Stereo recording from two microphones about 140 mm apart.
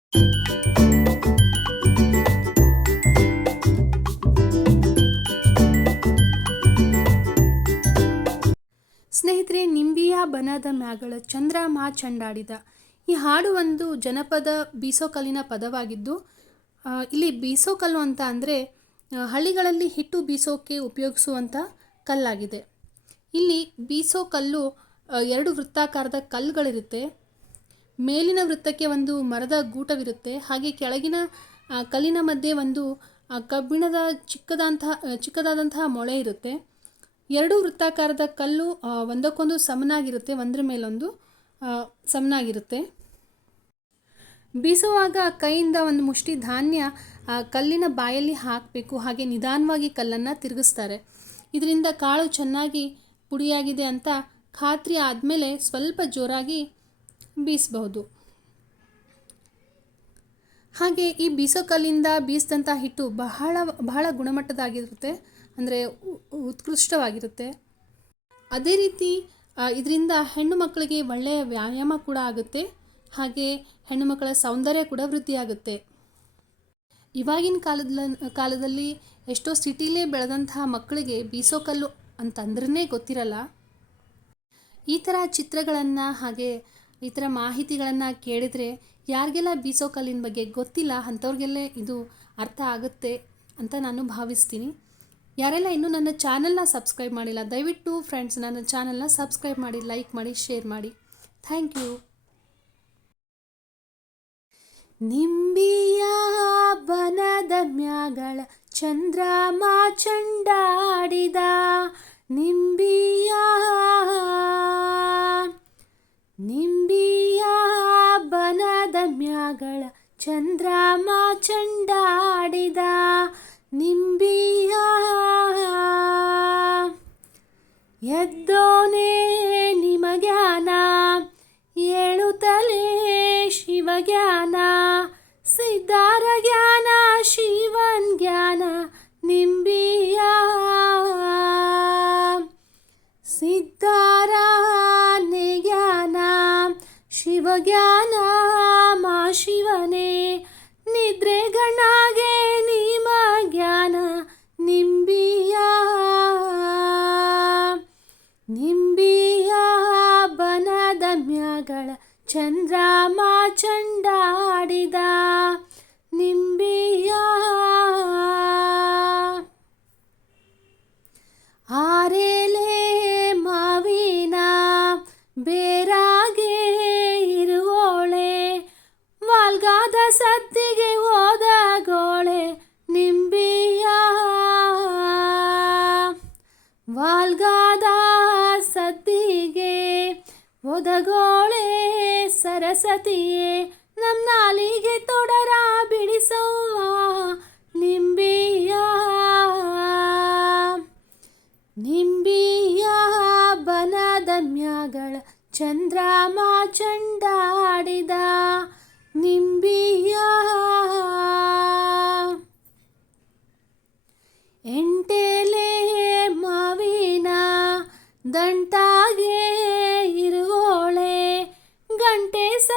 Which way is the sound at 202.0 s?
25° right (ahead or behind).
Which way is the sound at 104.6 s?
25° right (ahead or behind).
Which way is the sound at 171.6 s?
25° right (ahead or behind).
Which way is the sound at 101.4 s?
35° right (ahead or behind).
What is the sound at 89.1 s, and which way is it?
A woman's voice, 35° right (ahead or behind).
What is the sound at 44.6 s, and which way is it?
A woman's voice, 15° right (ahead or behind).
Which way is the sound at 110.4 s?
15° right (ahead or behind).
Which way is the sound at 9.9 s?
20° right (ahead or behind).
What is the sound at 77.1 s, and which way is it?
A woman's voice, 35° right (ahead or behind).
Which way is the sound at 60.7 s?
25° right (ahead or behind).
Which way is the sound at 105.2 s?
10° right (ahead or behind).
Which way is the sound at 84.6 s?
30° right (ahead or behind).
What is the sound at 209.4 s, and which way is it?
Music, 15° right (ahead or behind).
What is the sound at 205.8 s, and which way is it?
Child singing, 20° right (ahead or behind).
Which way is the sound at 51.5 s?
35° right (ahead or behind).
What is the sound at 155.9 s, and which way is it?
Music, 15° right (ahead or behind).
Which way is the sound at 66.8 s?
25° right (ahead or behind).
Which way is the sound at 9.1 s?
20° right (ahead or behind).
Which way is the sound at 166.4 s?
5° right (ahead or behind).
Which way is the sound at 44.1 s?
15° right (ahead or behind).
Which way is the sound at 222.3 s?
10° right (ahead or behind).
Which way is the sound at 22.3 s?
30° right (ahead or behind).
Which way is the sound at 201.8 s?
35° right (ahead or behind).